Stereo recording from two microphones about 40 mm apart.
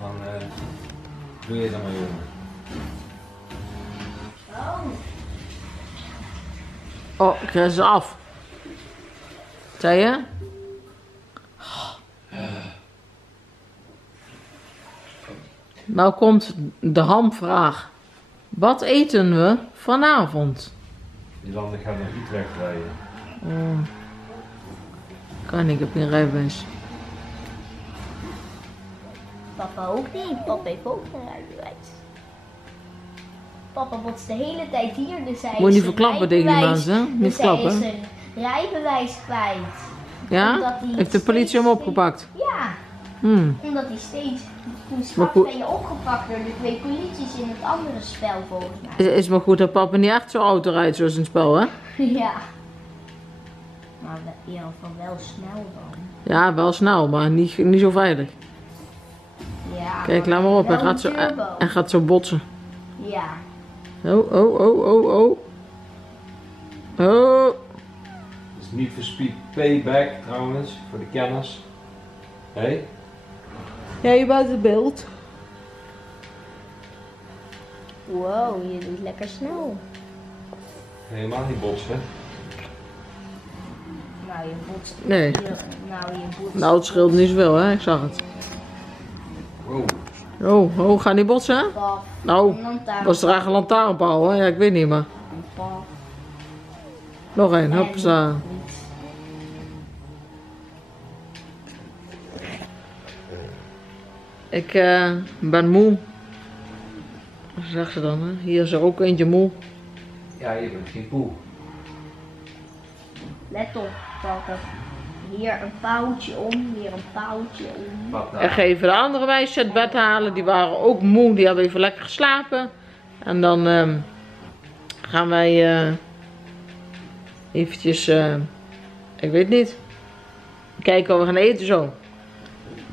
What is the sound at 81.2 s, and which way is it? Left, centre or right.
Speech, centre.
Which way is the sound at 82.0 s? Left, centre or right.
Centre.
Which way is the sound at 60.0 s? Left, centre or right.
Centre.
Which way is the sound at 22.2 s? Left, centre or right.
Centre.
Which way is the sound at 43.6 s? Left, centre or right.
Centre.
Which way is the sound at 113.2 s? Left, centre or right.
Centre.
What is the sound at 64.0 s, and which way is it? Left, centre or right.
Speech, centre.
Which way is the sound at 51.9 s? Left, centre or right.
Centre.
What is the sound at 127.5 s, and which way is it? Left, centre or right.
A woman's voice, centre.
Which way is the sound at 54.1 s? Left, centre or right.
Centre.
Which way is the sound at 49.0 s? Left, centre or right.
Centre.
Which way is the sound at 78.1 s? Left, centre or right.
Centre.